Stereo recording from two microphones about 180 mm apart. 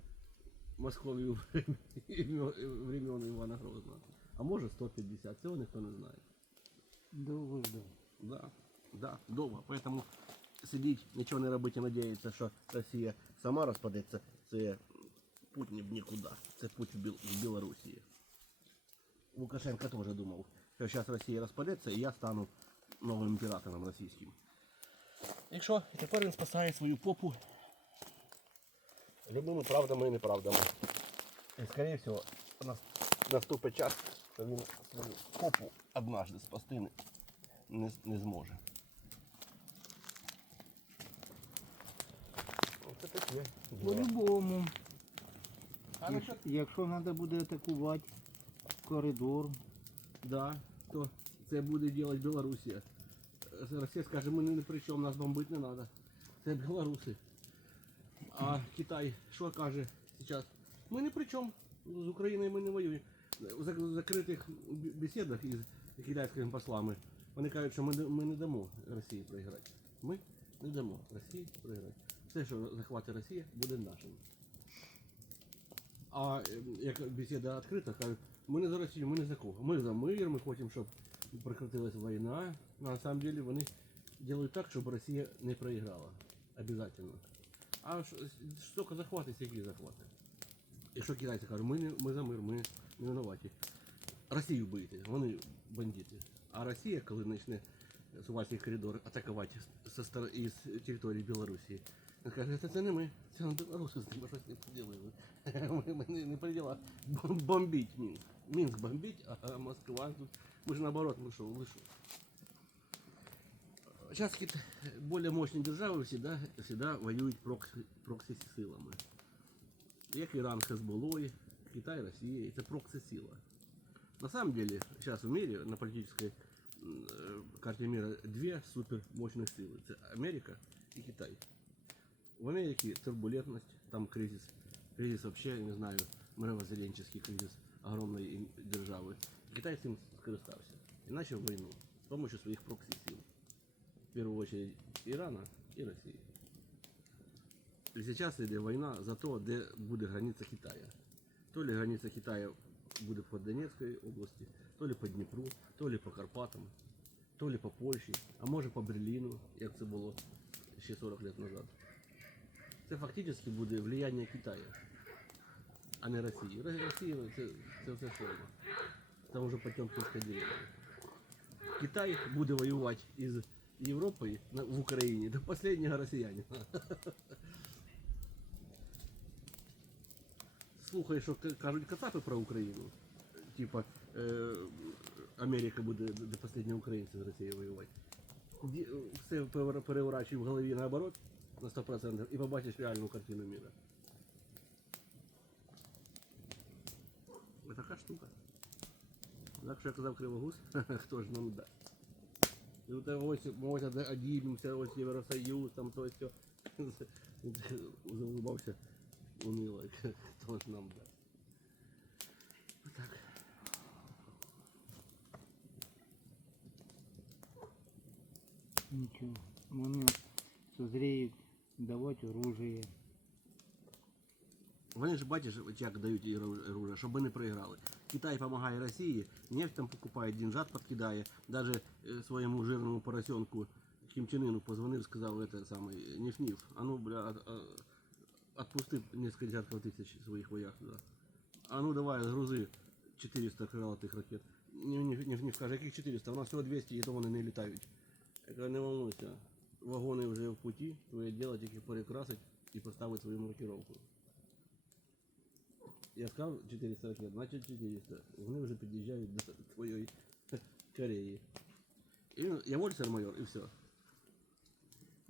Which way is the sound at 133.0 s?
20° right (ahead or behind).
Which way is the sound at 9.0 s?
20° right (ahead or behind).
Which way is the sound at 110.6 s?
20° right (ahead or behind).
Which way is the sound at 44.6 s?
35° right (ahead or behind).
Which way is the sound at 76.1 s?
20° right (ahead or behind).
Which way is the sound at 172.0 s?
10° right (ahead or behind).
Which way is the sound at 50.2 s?
20° right (ahead or behind).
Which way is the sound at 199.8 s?
20° right (ahead or behind).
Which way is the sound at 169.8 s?
15° right (ahead or behind).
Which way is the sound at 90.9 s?
15° right (ahead or behind).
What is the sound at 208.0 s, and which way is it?
Speech, 15° right (ahead or behind).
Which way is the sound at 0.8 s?
20° right (ahead or behind).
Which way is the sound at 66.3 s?
25° right (ahead or behind).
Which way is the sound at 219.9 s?
15° right (ahead or behind).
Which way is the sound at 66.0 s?
10° right (ahead or behind).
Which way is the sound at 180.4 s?
15° right (ahead or behind).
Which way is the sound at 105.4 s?
20° right (ahead or behind).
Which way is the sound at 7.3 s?
15° left (ahead or behind).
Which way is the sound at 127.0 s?
20° right (ahead or behind).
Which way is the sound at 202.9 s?
20° right (ahead or behind).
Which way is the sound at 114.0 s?
20° right (ahead or behind).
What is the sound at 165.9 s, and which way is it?
Speech, 20° right (ahead or behind).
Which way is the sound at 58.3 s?
20° right (ahead or behind).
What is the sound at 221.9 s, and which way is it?
Speech, 15° left (ahead or behind).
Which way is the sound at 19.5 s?
20° right (ahead or behind).